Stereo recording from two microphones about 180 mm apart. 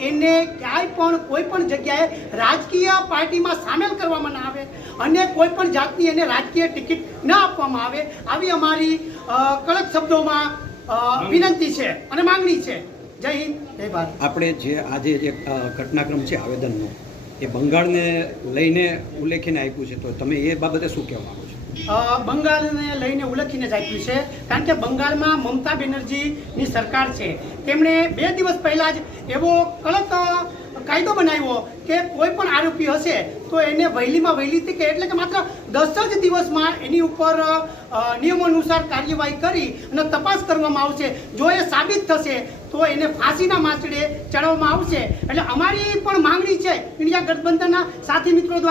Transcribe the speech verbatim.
એને ક્યાંય પણ કોઈ પણ જગ્યાએ રાજકીય પાર્ટીમાં સામેલ કરવામાં ના આવે અને કોઈ પણ જાતની એને રાજકીય ટિકિટ ન આપવામાં આવે, આવી અમારી કડક શબ્દોમાં વિનંતી છે અને માંગણી છે. જય હિન્દ, જય ભારત. આપણે જે આજે જે ઘટનાક્રમ છે આવેદનનો, એ બંગાળને લઈને ઉલ્લેખીને આપ્યું છે, તો તમે એ બાબતે શું કહેવા માંગો છો? બંગાળને લઈને ઉલ્લેખીને જ આપ્યું છે, કારણ કે બંગાળમાં મમતા બેનર્જીની સરકાર છે. તેમણે બે દિવસ પહેલાં જ એવો કડક કાયદો બનાવ્યો કે કોઈ પણ આરોપી હશે તો એને વહેલીમાં વહેલી તકે, એટલે કે માત્ર દસ જ દિવસમાં એની ઉપર નિયમો અનુસાર કાર્યવાહી કરી અને તપાસ કરવામાં આવશે. જો એ સાબિત થશે તો એને ફાંસીના માચડે ચડાવવામાં આવશે. એટલે અમારી પણ માંગણી છે ઇન્ડિયા ગઠબંધનના સાથી મિત્રો દ્વારા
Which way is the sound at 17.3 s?
50° left (ahead or behind).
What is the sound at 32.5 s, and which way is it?
Speech, 5° left (ahead or behind).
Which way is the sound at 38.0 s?
5° left (ahead or behind).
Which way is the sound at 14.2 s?
55° left (ahead or behind).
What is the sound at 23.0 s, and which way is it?
A woman's voice, 5° left (ahead or behind).